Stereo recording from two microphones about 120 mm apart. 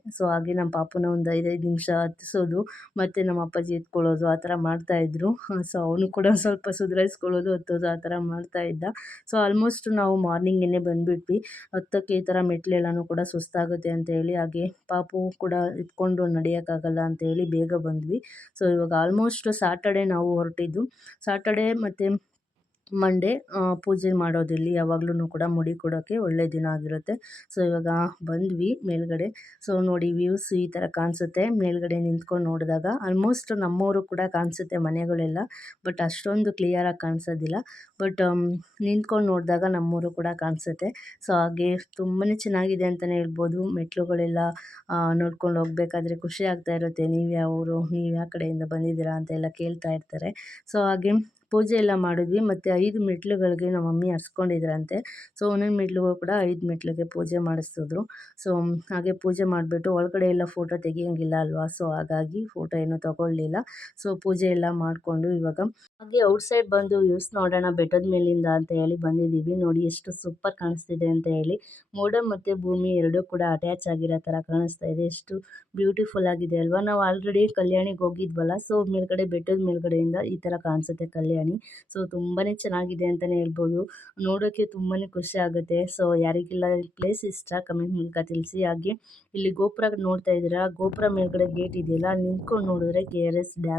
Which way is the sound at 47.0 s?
5° left (ahead or behind).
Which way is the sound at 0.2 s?
10° left (ahead or behind).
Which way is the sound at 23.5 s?
10° left (ahead or behind).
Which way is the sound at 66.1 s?
30° left (ahead or behind).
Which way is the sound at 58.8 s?
10° left (ahead or behind).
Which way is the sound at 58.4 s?
Centre (ahead or behind).